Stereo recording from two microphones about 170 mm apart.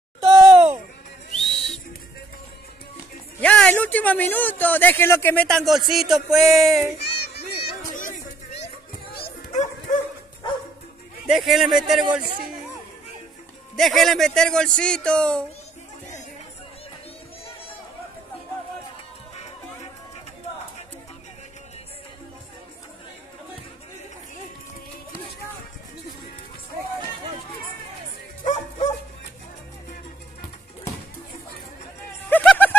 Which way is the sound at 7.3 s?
45° left (ahead or behind).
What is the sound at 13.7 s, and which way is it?
Speech, centre (ahead or behind).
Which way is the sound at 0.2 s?
40° right (ahead or behind).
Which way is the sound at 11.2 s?
Centre (ahead or behind).